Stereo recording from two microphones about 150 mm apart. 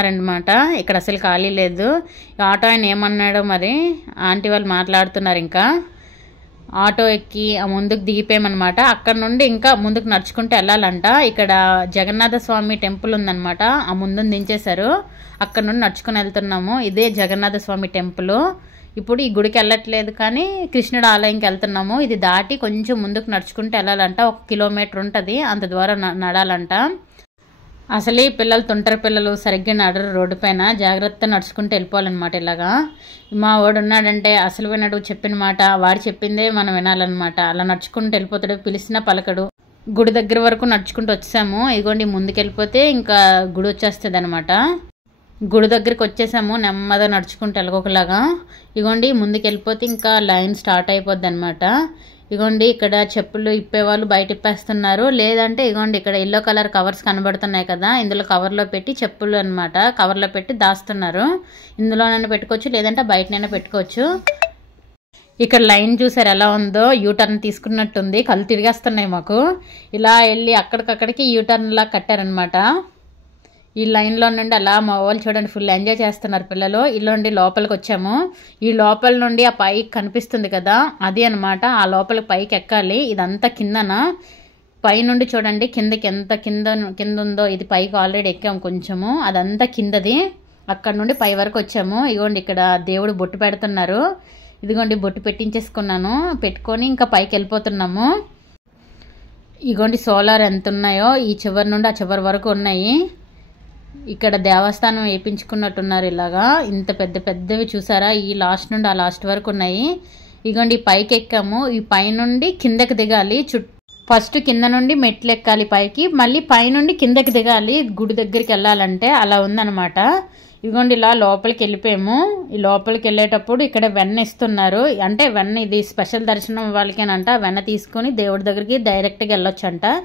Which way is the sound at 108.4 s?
25° left (ahead or behind).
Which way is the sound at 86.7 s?
20° left (ahead or behind).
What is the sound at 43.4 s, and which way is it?
Speech, 25° left (ahead or behind).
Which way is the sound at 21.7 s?
15° left (ahead or behind).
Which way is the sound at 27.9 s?
20° left (ahead or behind).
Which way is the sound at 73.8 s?
25° left (ahead or behind).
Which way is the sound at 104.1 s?
25° left (ahead or behind).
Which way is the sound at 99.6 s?
20° left (ahead or behind).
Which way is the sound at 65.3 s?
20° left (ahead or behind).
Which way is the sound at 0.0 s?
15° left (ahead or behind).